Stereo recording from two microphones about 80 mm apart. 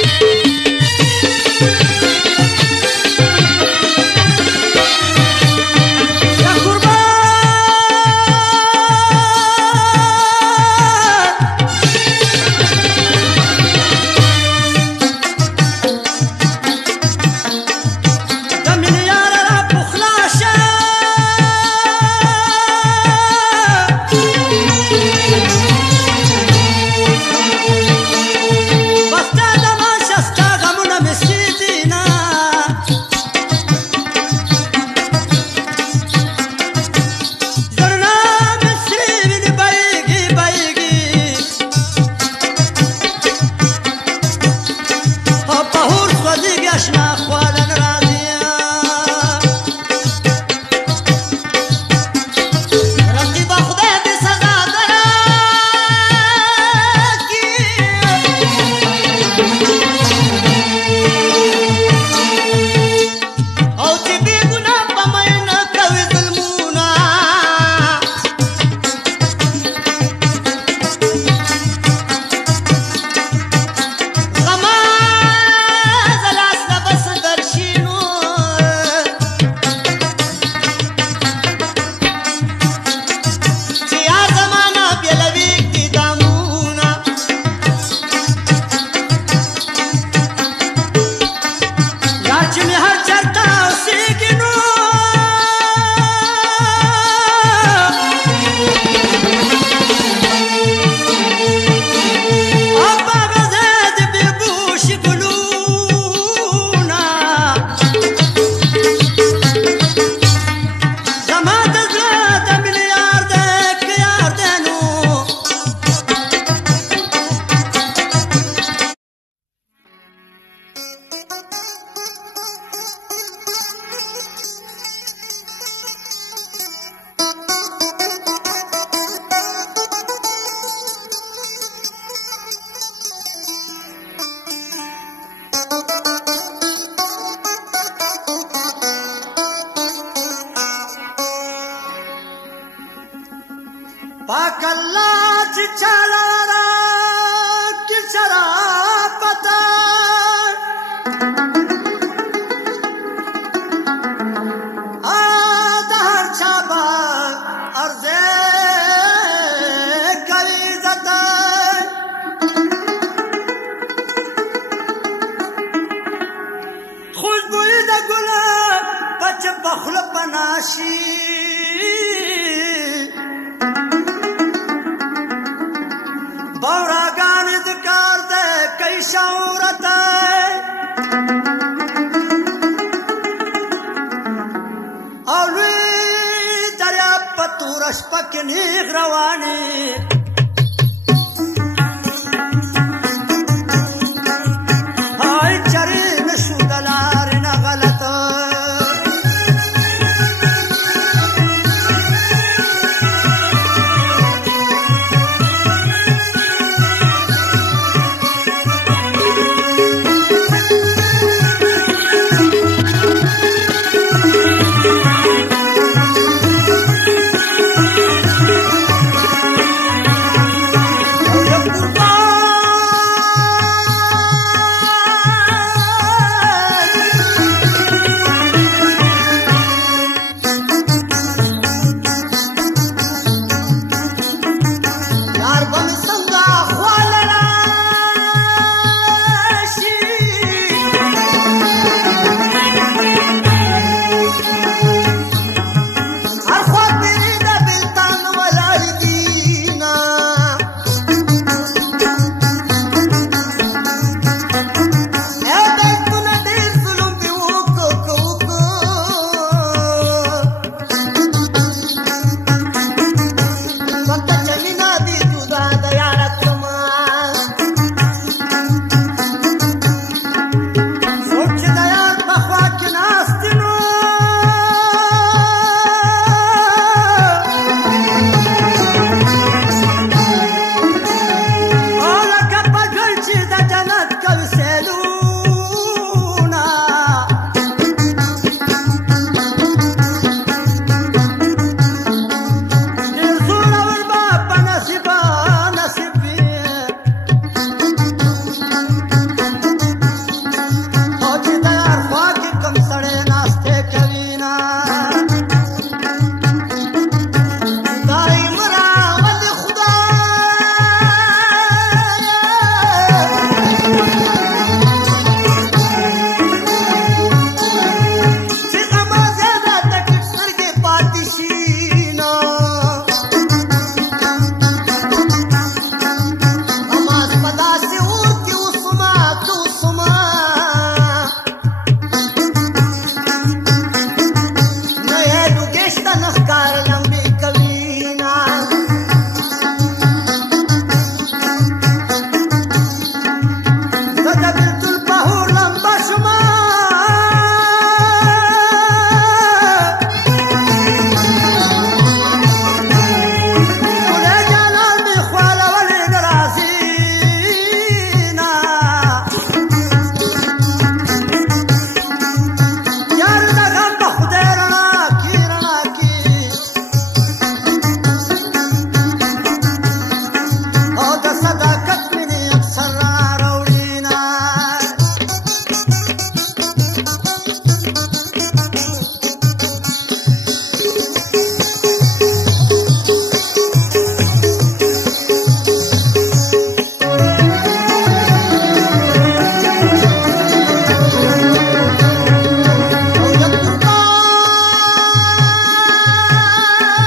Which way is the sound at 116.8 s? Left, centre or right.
Centre.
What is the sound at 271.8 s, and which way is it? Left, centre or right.
Music, right.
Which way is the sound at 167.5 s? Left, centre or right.
Right.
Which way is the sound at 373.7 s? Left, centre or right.
Right.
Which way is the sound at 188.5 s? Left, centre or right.
Right.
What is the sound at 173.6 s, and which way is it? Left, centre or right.
Music, right.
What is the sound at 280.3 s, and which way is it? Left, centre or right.
Music, right.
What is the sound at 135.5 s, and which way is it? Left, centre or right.
Music, right.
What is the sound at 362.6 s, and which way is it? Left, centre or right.
Music, right.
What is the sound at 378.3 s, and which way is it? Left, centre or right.
Music, right.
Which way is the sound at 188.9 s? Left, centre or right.
Right.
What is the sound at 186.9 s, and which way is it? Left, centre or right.
Music, right.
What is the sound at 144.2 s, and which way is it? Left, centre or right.
Music, right.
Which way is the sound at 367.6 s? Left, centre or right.
Right.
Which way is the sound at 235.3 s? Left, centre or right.
Right.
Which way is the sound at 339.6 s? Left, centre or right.
Right.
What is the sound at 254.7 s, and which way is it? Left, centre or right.
Music, right.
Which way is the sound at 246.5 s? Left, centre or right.
Right.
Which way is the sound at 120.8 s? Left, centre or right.
Right.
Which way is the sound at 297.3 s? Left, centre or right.
Right.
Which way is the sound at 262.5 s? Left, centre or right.
Right.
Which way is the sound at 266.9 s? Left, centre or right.
Right.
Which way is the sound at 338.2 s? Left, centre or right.
Right.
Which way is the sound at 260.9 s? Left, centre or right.
Right.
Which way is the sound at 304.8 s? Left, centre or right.
Right.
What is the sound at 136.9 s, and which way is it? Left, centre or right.
Music, right.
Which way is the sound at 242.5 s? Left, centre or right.
Right.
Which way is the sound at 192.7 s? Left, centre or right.
Right.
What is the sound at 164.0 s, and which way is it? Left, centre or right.
Music, right.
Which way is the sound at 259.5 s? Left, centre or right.
Right.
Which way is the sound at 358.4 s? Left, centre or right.
Right.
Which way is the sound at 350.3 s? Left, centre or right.
Right.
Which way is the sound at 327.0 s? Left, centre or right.
Right.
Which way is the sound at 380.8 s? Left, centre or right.
Right.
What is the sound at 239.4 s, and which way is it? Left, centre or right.
Music, right.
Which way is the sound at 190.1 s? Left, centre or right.
Right.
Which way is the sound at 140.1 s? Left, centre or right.
Right.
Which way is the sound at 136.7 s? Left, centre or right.
Right.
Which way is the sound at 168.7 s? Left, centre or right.
Right.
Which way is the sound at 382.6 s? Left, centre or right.
Right.